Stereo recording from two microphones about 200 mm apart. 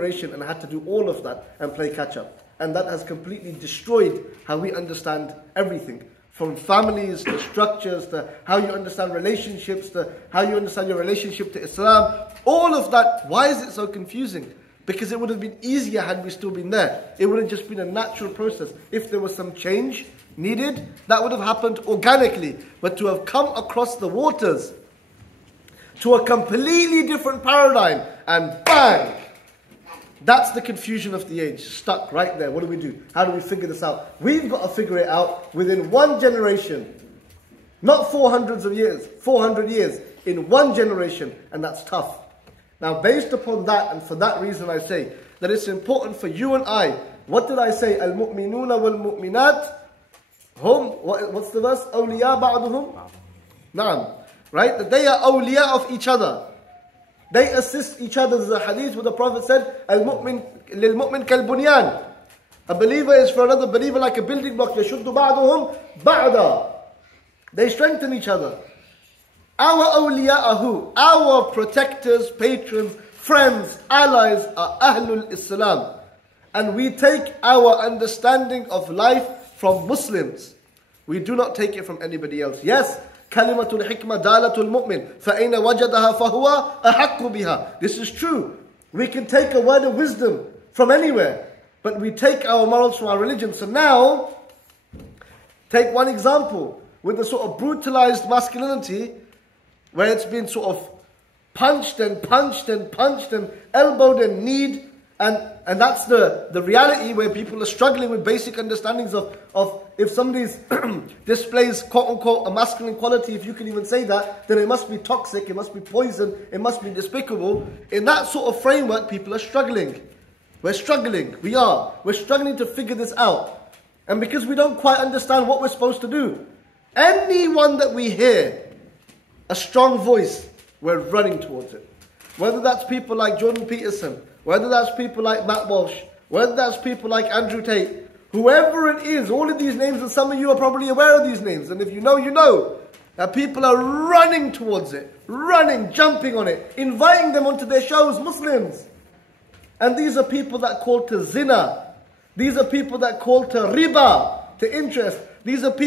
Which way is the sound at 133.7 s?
Centre (ahead or behind).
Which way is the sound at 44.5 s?
10° left (ahead or behind).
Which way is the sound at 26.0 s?
10° left (ahead or behind).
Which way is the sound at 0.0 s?
10° left (ahead or behind).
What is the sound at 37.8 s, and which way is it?
A man's voice, 15° left (ahead or behind).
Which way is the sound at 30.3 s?
Centre (ahead or behind).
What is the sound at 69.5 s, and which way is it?
A man's voice, 10° left (ahead or behind).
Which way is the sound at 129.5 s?
Centre (ahead or behind).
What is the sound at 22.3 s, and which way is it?
Speech, centre (ahead or behind).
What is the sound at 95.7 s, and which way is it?
A man's voice, 10° left (ahead or behind).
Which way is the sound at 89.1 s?
15° left (ahead or behind).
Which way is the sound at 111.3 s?
5° left (ahead or behind).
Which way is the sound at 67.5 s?
10° left (ahead or behind).